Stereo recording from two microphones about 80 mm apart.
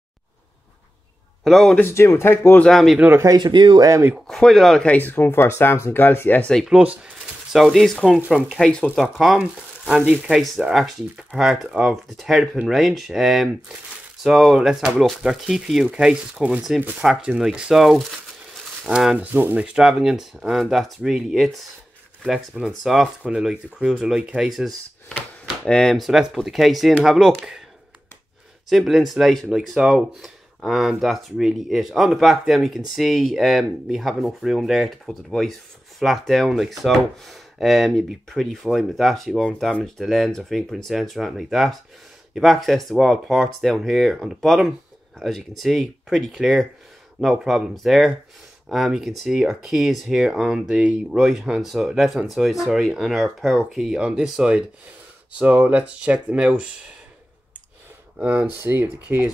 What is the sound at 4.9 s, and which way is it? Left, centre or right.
Speech, left.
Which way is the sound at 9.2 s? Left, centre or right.
Centre.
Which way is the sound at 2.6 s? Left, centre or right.
Centre.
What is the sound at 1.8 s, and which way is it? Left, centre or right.
Speech, left.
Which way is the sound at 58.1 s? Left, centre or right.
Right.